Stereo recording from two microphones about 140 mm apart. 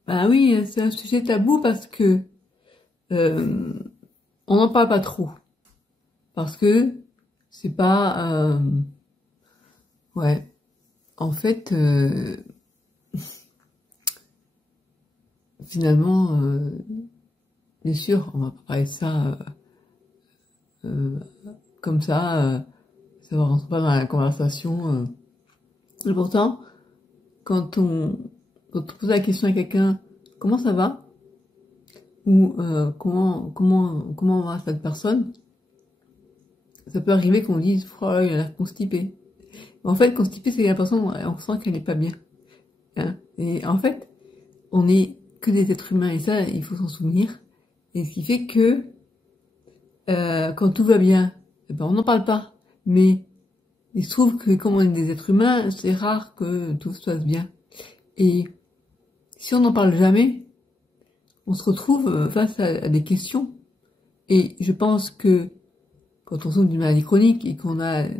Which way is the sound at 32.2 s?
30° left (ahead or behind).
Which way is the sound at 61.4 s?
35° left (ahead or behind).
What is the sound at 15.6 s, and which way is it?
Speech, 30° left (ahead or behind).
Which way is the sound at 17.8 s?
30° left (ahead or behind).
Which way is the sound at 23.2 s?
30° left (ahead or behind).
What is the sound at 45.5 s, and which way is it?
Speech, 35° left (ahead or behind).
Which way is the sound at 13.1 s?
20° left (ahead or behind).